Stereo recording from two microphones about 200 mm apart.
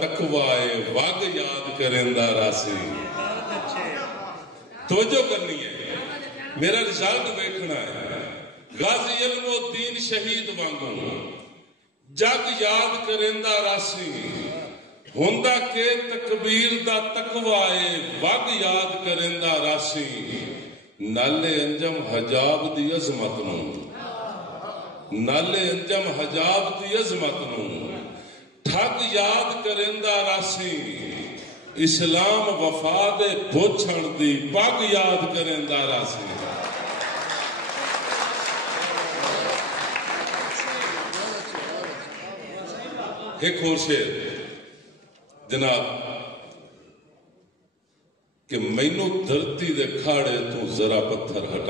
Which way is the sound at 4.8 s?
30° right (ahead or behind).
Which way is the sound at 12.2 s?
30° right (ahead or behind).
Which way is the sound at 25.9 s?
35° right (ahead or behind).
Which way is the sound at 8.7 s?
30° right (ahead or behind).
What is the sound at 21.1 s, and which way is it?
A man's voice, 30° right (ahead or behind).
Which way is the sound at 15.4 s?
30° right (ahead or behind).